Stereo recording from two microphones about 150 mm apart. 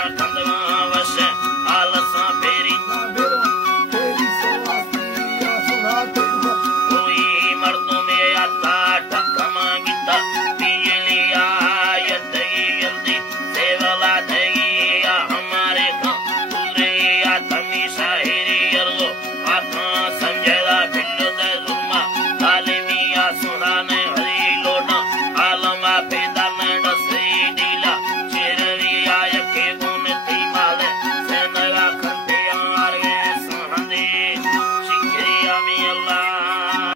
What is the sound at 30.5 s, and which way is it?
Music, 20° right (ahead or behind).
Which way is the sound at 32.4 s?
20° right (ahead or behind).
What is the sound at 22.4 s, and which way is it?
Music, centre (ahead or behind).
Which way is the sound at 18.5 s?
Centre (ahead or behind).